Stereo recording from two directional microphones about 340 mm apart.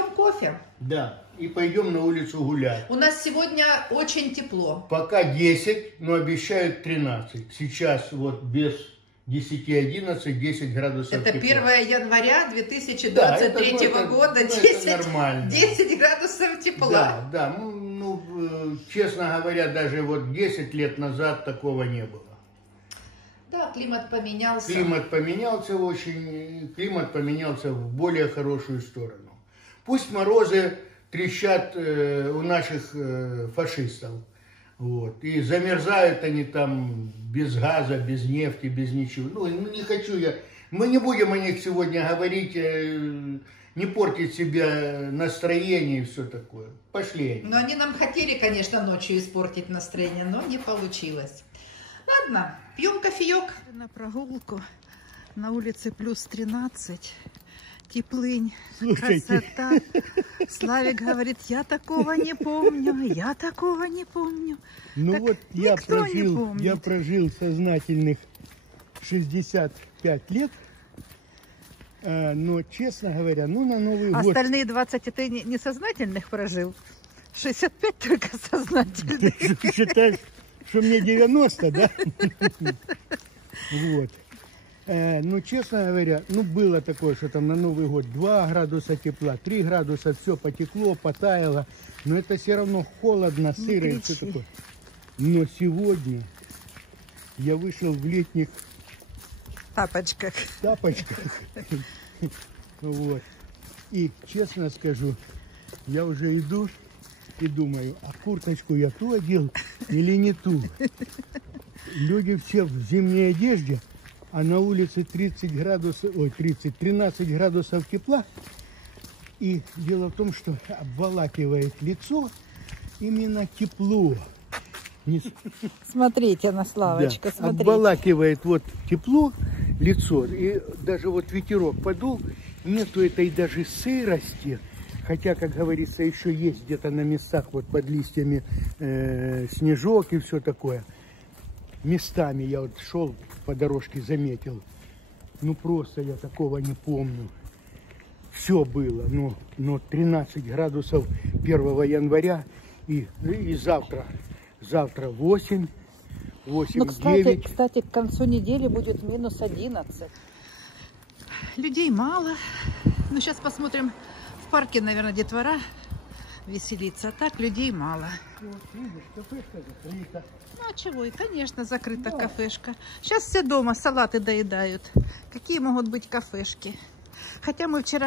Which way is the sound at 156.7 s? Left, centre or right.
Centre.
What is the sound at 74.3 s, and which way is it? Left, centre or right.
Speech, centre.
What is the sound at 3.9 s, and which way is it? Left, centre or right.
A woman's voice, left.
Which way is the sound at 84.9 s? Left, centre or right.
Centre.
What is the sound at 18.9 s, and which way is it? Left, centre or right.
A man's voice, centre.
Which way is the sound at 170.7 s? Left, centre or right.
Centre.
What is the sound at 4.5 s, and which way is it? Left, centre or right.
Speech, left.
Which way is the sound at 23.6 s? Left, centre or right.
Left.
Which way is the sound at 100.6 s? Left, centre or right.
Right.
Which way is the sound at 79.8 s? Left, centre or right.
Centre.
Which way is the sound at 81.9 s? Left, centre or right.
Centre.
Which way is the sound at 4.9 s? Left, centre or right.
Centre.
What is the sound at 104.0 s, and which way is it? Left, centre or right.
Speech, centre.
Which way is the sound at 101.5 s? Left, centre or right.
Centre.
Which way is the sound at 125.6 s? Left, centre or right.
Centre.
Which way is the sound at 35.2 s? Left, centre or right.
Centre.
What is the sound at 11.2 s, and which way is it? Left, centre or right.
A woman's voice, centre.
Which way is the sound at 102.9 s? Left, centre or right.
Right.